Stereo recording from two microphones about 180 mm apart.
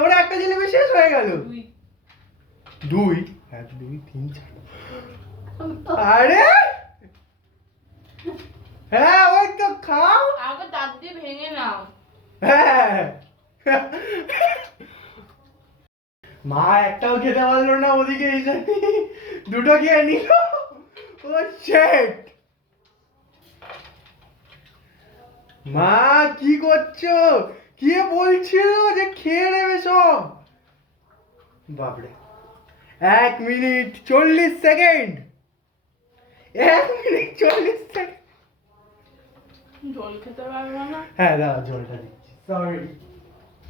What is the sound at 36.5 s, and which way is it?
Speech, 60° left (ahead or behind).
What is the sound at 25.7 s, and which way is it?
Female singing, 55° left (ahead or behind).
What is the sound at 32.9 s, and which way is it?
Female singing, 55° left (ahead or behind).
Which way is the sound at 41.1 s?
50° left (ahead or behind).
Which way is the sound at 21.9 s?
50° left (ahead or behind).